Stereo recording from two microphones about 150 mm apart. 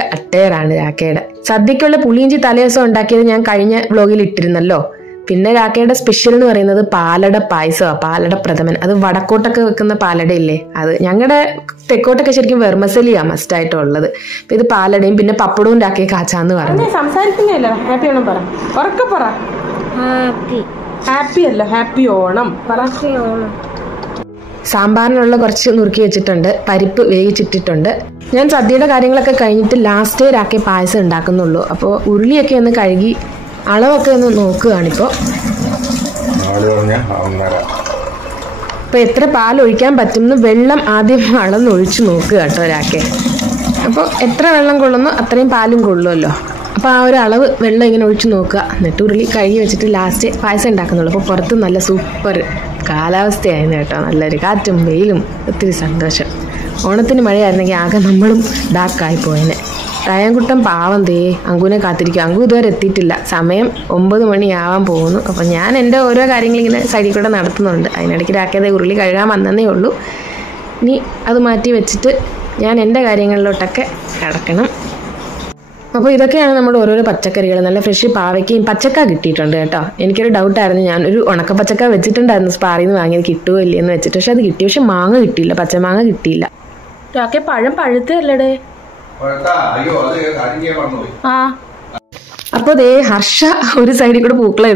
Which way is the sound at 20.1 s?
10° right (ahead or behind).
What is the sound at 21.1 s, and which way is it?
A woman's voice, 10° left (ahead or behind).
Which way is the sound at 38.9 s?
20° right (ahead or behind).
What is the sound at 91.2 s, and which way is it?
A woman's voice, centre (ahead or behind).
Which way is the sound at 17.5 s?
5° left (ahead or behind).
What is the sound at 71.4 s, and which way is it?
Speech, 20° right (ahead or behind).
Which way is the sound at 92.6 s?
20° right (ahead or behind).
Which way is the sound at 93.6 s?
5° right (ahead or behind).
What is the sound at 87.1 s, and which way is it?
A woman's voice, 5° left (ahead or behind).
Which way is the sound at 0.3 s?
15° right (ahead or behind).